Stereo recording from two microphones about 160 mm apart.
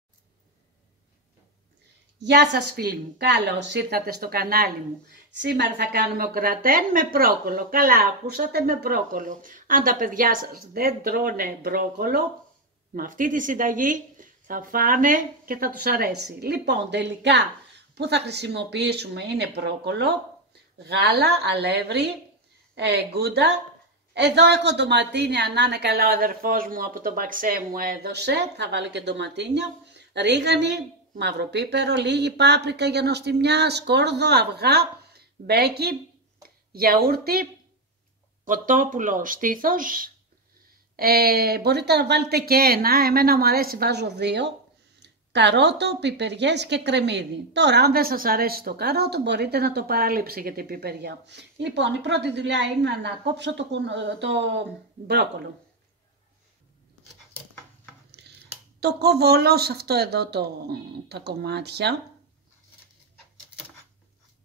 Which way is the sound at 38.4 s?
55° right (ahead or behind).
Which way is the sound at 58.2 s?
90° right.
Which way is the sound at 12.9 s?
55° right (ahead or behind).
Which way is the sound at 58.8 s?
90° right.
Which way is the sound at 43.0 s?
70° right (ahead or behind).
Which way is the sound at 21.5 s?
90° right.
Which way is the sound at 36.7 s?
70° right (ahead or behind).